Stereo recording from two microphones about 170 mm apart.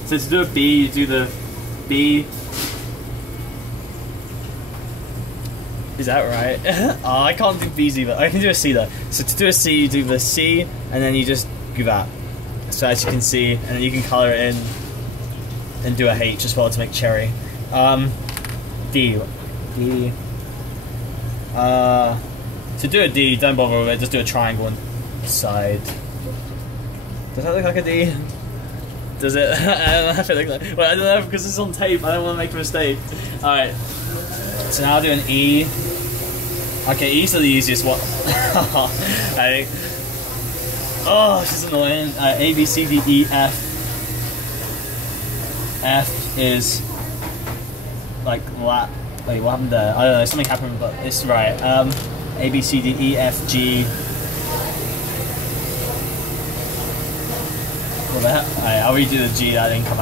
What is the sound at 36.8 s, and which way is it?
A man's voice, 60° left (ahead or behind).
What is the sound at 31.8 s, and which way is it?
Speech, 20° left (ahead or behind).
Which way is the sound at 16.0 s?
60° left (ahead or behind).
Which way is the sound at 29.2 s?
75° left (ahead or behind).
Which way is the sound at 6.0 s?
65° left (ahead or behind).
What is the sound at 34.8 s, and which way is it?
Speech, 65° left (ahead or behind).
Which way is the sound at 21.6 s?
55° left (ahead or behind).